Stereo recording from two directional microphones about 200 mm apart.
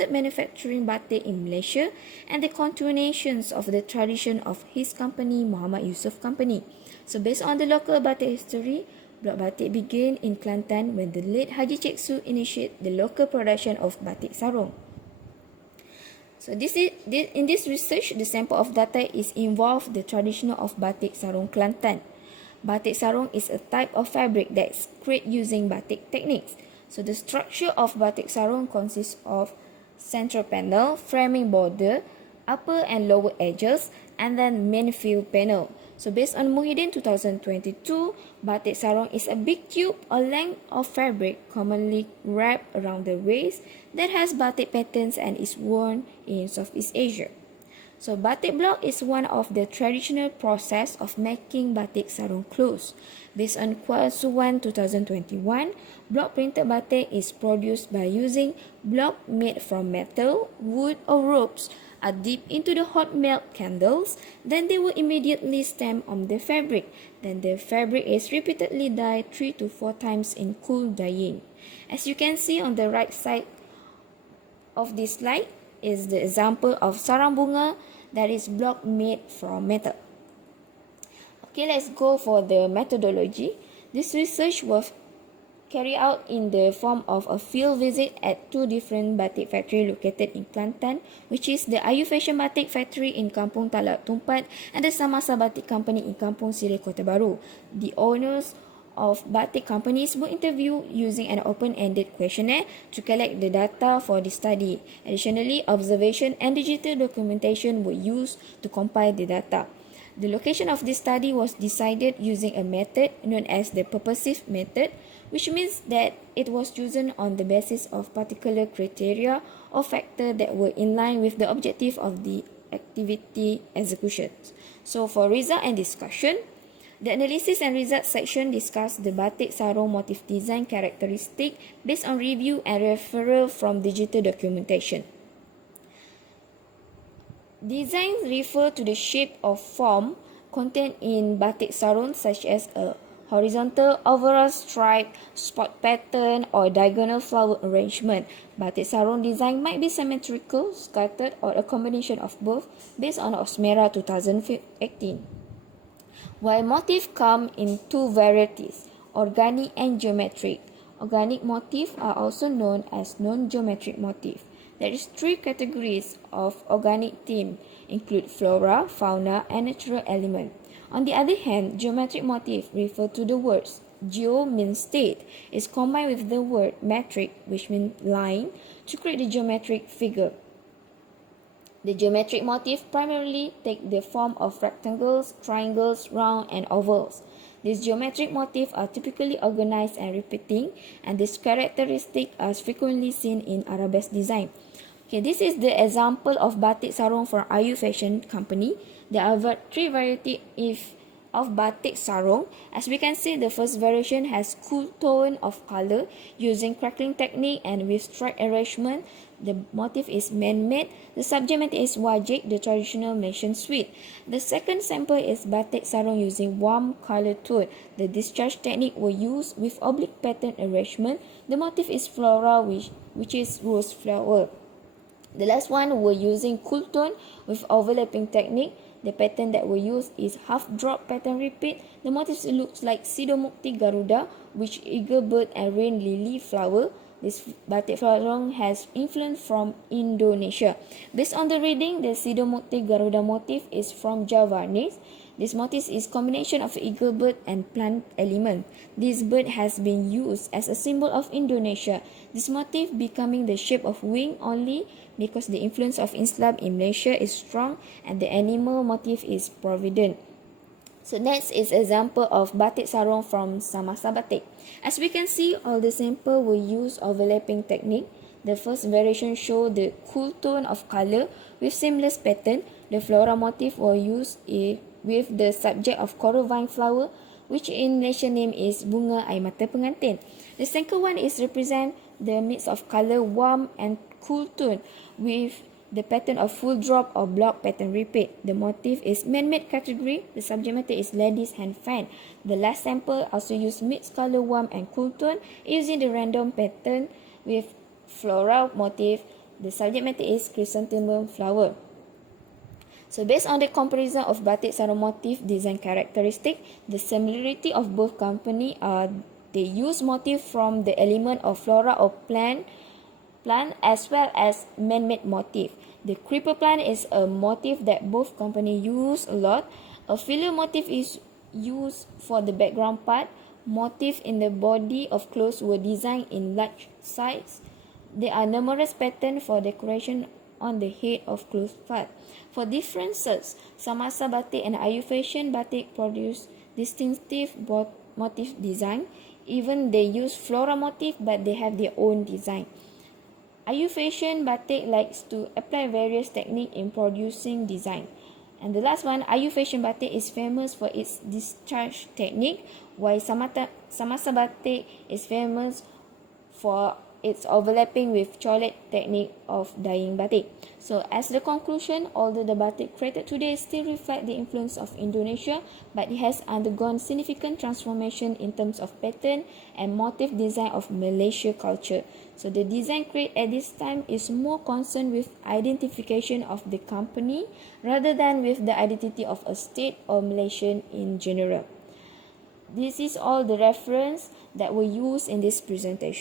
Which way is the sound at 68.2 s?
40° right (ahead or behind).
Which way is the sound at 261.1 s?
40° right (ahead or behind).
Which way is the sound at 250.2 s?
35° right (ahead or behind).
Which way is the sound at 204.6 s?
35° right (ahead or behind).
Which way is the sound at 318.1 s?
35° right (ahead or behind).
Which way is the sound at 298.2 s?
30° right (ahead or behind).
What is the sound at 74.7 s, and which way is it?
Speech, 40° right (ahead or behind).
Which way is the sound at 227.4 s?
30° right (ahead or behind).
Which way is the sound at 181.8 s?
35° right (ahead or behind).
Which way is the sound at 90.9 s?
40° right (ahead or behind).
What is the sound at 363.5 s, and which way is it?
A woman's voice, 30° right (ahead or behind).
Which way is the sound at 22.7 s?
40° right (ahead or behind).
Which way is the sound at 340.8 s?
30° right (ahead or behind).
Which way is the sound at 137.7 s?
35° right (ahead or behind).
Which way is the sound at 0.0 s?
40° right (ahead or behind).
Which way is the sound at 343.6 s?
30° right (ahead or behind).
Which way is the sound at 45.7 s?
40° right (ahead or behind).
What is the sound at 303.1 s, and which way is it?
A woman's voice, 35° right (ahead or behind).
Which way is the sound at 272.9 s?
35° right (ahead or behind).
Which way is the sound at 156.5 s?
35° right (ahead or behind).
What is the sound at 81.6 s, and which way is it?
Speech, 35° right (ahead or behind).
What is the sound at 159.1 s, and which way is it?
A woman's voice, 35° right (ahead or behind).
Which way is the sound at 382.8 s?
30° right (ahead or behind).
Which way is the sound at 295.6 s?
30° right (ahead or behind).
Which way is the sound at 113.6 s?
40° right (ahead or behind).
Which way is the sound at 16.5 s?
45° right (ahead or behind).